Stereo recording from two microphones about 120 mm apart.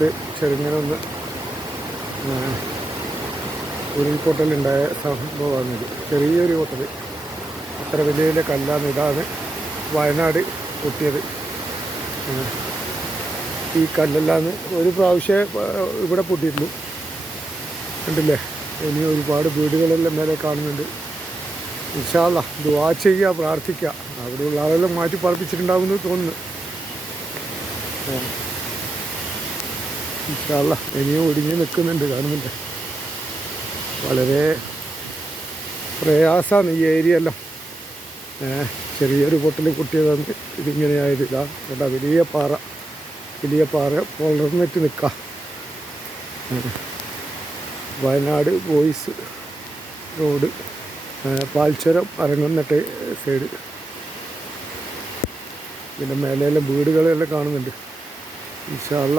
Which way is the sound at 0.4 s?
20° right (ahead or behind).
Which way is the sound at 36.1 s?
10° left (ahead or behind).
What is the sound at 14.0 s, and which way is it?
Speech, centre (ahead or behind).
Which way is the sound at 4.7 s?
20° right (ahead or behind).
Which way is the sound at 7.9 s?
15° right (ahead or behind).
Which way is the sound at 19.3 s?
25° right (ahead or behind).